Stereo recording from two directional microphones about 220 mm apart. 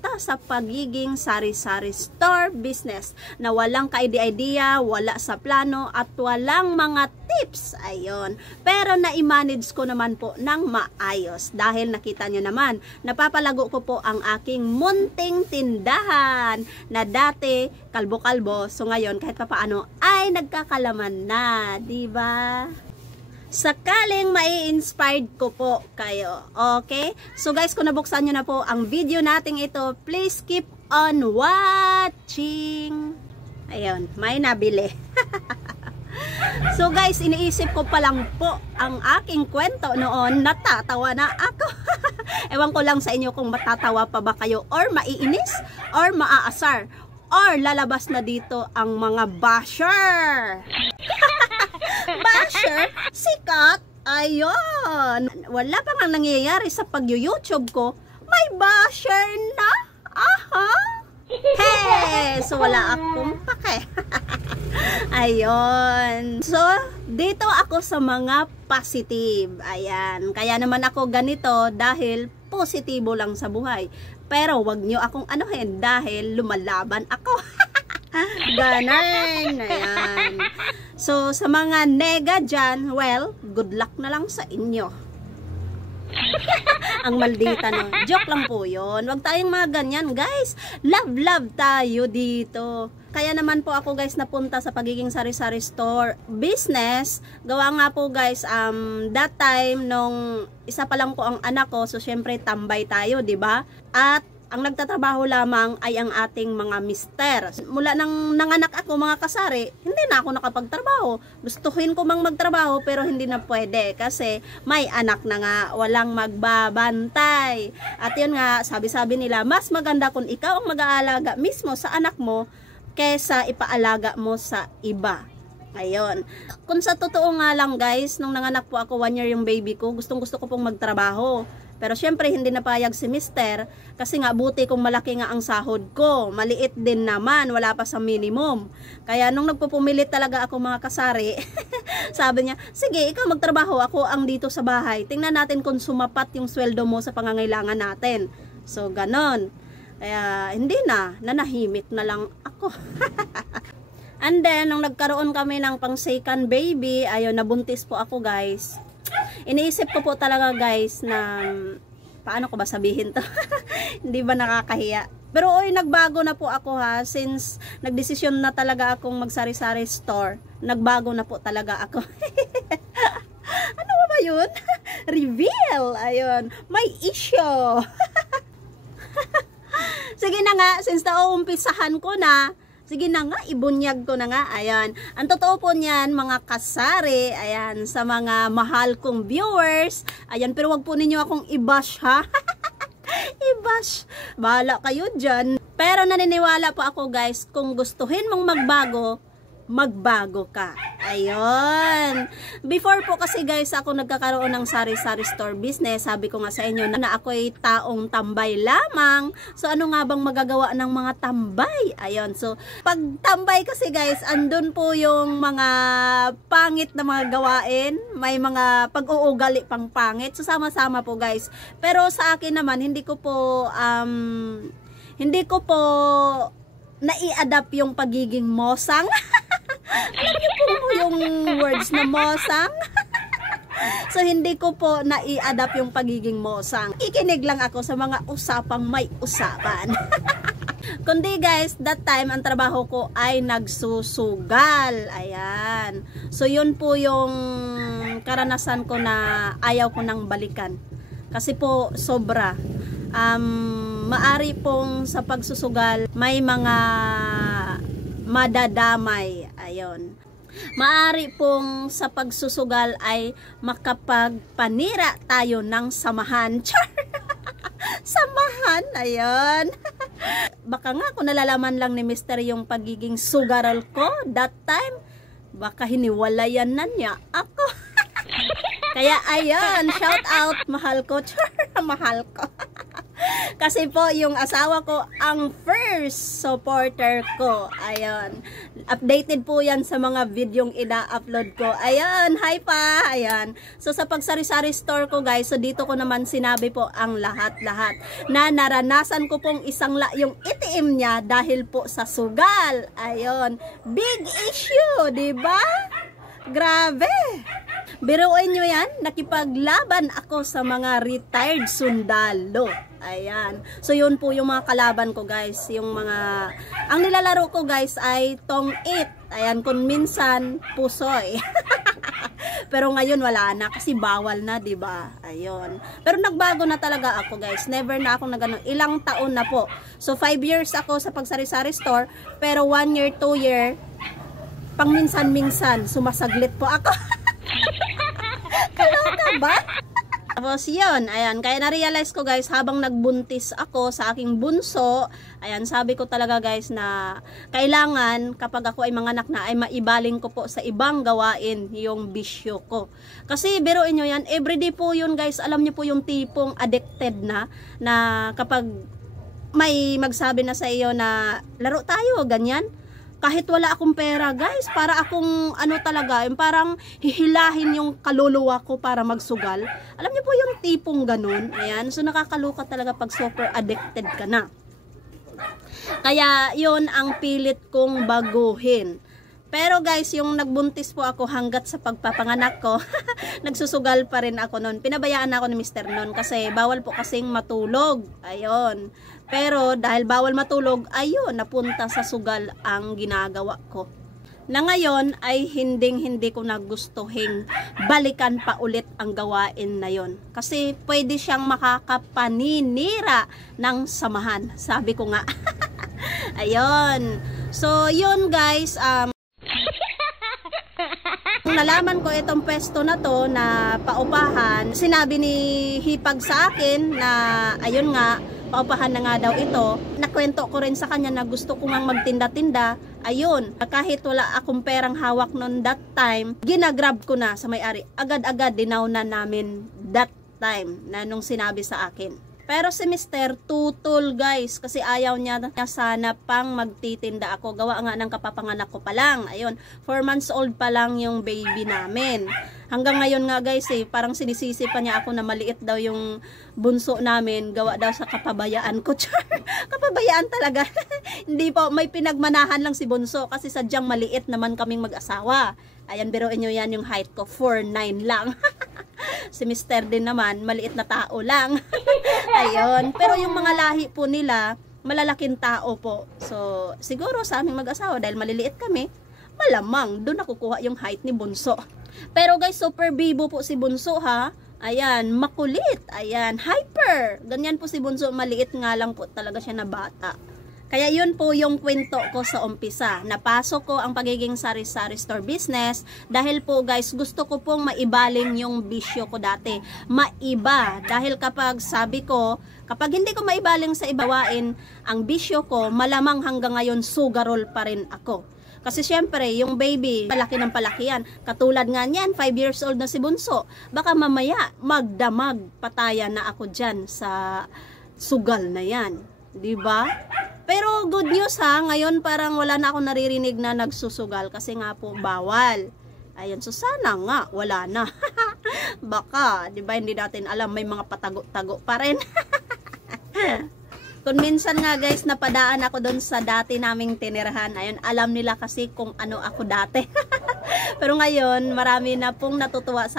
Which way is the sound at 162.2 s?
5° left (ahead or behind).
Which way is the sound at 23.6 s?
5° left (ahead or behind).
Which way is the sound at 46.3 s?
Centre (ahead or behind).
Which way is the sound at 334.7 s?
5° left (ahead or behind).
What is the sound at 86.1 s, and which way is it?
Speech, centre (ahead or behind).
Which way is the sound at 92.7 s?
Centre (ahead or behind).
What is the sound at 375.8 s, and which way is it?
A woman's voice, centre (ahead or behind).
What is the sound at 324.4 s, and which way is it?
Speech, 5° left (ahead or behind).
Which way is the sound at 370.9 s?
Centre (ahead or behind).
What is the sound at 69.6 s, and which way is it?
Speech, centre (ahead or behind).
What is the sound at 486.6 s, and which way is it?
Speech, centre (ahead or behind).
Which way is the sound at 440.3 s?
Centre (ahead or behind).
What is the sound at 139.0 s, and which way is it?
A woman's voice, centre (ahead or behind).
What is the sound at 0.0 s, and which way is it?
A woman's voice, centre (ahead or behind).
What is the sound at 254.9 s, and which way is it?
Speech, 5° left (ahead or behind).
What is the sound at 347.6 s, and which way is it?
A woman's voice, centre (ahead or behind).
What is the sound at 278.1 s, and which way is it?
A child's voice, centre (ahead or behind).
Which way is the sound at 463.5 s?
Centre (ahead or behind).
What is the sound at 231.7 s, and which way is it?
Speech, centre (ahead or behind).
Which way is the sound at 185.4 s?
Centre (ahead or behind).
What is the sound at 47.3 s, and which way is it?
Speech, centre (ahead or behind).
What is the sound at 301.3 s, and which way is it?
Speech, 5° left (ahead or behind).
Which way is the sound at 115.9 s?
5° left (ahead or behind).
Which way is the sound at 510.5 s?
Centre (ahead or behind).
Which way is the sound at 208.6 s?
Centre (ahead or behind).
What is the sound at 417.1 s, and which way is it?
A woman's voice, centre (ahead or behind).